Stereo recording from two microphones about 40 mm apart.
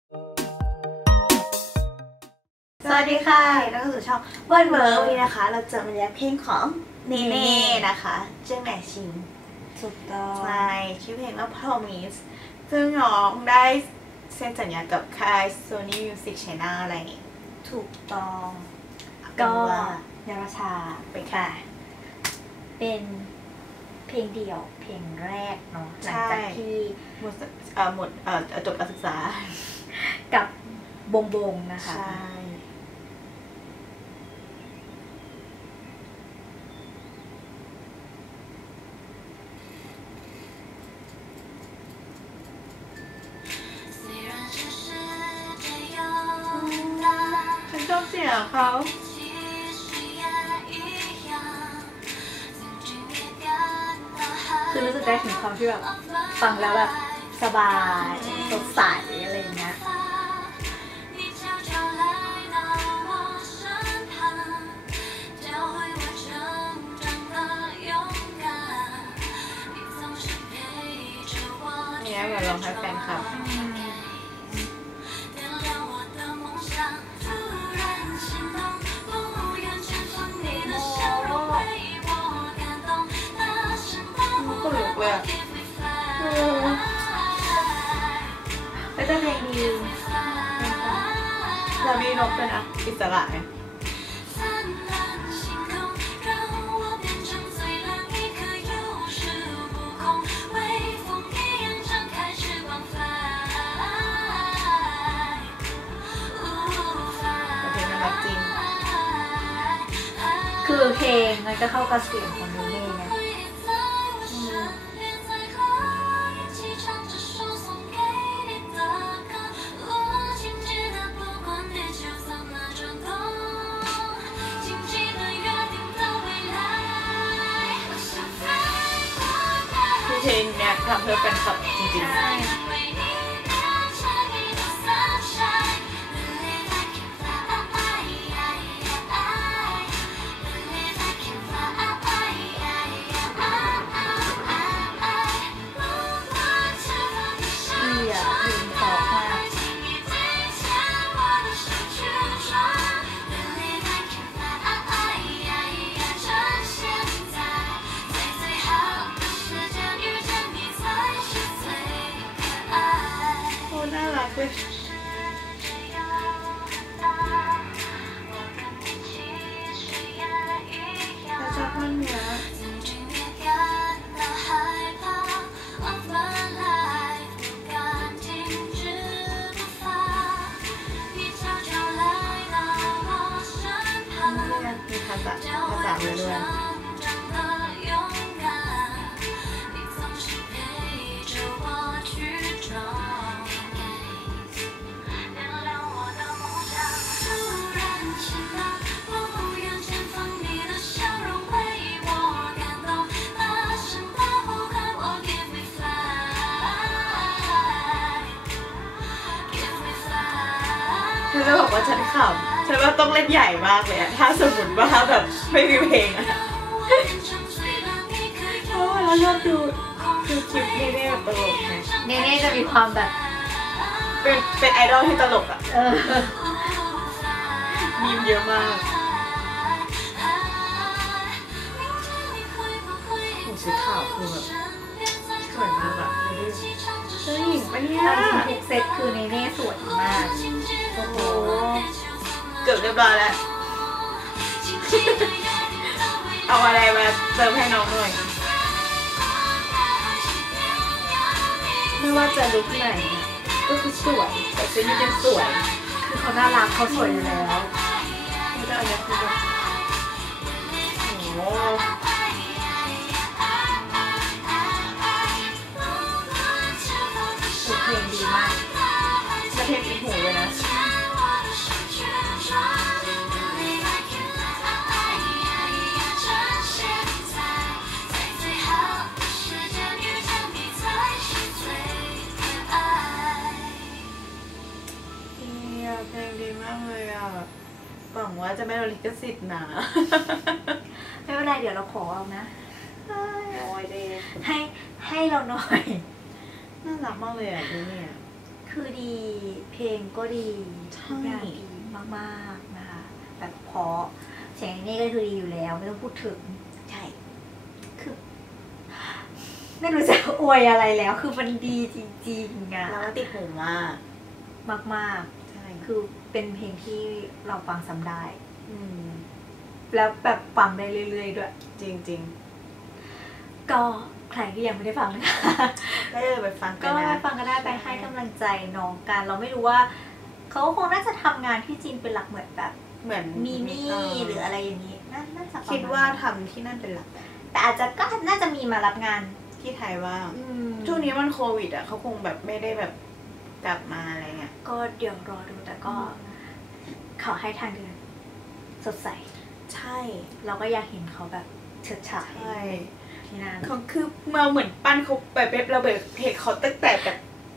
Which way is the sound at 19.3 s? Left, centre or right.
Centre.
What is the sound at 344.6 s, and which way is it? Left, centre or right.
A woman's voice, centre.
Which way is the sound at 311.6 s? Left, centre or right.
Right.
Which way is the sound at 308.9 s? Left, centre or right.
Centre.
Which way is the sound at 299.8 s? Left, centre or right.
Centre.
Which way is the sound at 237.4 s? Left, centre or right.
Centre.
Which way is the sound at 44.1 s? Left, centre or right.
Centre.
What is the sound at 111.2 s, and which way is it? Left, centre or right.
Speech, centre.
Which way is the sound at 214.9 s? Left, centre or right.
Centre.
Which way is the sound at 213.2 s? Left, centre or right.
Centre.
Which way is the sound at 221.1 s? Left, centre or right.
Centre.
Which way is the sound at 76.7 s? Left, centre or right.
Centre.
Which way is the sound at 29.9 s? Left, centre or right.
Centre.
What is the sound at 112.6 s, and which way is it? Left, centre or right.
Music, centre.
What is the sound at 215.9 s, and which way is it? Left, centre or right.
A woman's voice, centre.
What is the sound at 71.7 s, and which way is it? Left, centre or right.
Speech, centre.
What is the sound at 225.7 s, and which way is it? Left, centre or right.
A woman's voice, centre.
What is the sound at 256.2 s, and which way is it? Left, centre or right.
Speech, centre.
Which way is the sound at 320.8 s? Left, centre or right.
Centre.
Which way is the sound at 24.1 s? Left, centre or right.
Centre.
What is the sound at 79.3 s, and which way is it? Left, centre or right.
Music, centre.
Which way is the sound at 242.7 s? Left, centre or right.
Centre.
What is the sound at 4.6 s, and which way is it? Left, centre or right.
A woman's voice, centre.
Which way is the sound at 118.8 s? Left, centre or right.
Centre.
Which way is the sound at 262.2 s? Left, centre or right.
Centre.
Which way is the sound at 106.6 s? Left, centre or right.
Centre.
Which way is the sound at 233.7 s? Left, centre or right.
Centre.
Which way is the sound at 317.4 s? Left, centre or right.
Centre.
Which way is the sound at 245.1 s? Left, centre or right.
Centre.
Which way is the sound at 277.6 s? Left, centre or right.
Centre.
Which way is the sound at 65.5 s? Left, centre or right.
Centre.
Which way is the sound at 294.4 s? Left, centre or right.
Centre.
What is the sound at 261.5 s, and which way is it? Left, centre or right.
Music, centre.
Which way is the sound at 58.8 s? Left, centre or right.
Centre.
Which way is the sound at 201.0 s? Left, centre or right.
Centre.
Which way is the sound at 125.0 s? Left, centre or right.
Centre.